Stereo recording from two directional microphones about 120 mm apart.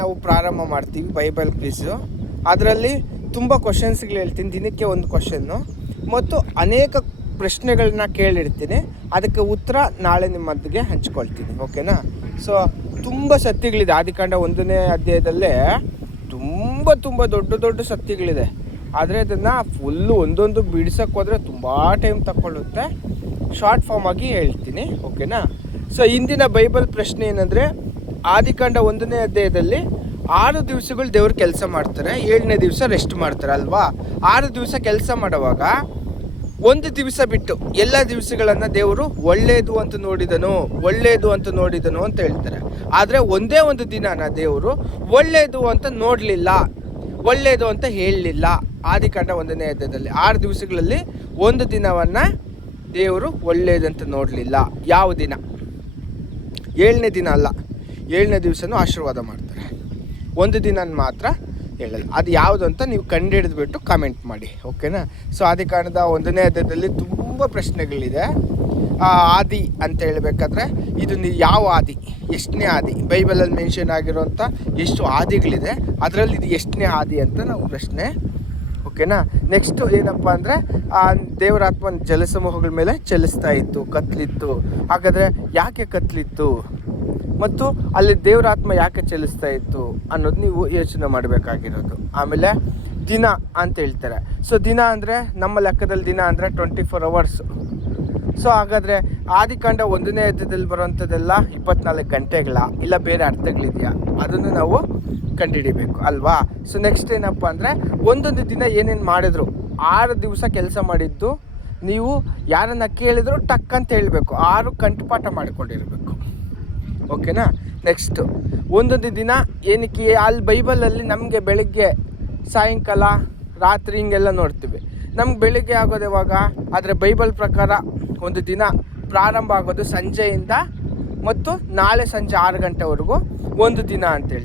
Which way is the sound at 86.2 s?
40° right (ahead or behind).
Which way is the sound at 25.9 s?
15° right (ahead or behind).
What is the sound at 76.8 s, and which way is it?
Speech, 15° left (ahead or behind).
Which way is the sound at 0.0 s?
30° right (ahead or behind).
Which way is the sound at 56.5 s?
Centre (ahead or behind).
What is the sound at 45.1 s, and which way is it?
Speech, 5° right (ahead or behind).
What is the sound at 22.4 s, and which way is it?
Speech, 20° right (ahead or behind).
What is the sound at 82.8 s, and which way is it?
Speech, 10° right (ahead or behind).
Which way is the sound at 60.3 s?
5° right (ahead or behind).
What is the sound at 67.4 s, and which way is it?
Speech, centre (ahead or behind).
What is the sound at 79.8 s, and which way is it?
Speech, 40° right (ahead or behind).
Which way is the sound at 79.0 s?
15° right (ahead or behind).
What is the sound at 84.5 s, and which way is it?
Speech, 10° right (ahead or behind).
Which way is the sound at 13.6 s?
15° right (ahead or behind).